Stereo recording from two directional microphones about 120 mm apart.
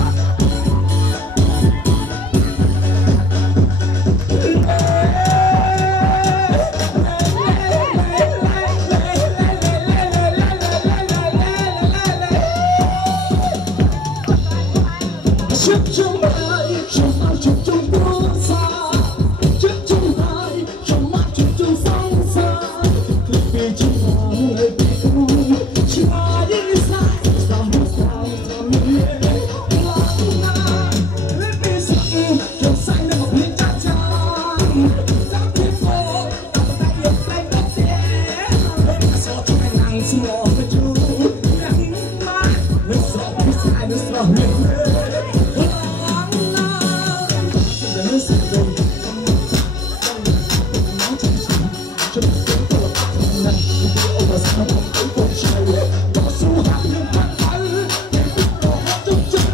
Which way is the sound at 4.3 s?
25° left (ahead or behind).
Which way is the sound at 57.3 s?
35° left (ahead or behind).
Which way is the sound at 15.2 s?
35° left (ahead or behind).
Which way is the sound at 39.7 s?
15° left (ahead or behind).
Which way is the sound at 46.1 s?
20° left (ahead or behind).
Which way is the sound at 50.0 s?
30° left (ahead or behind).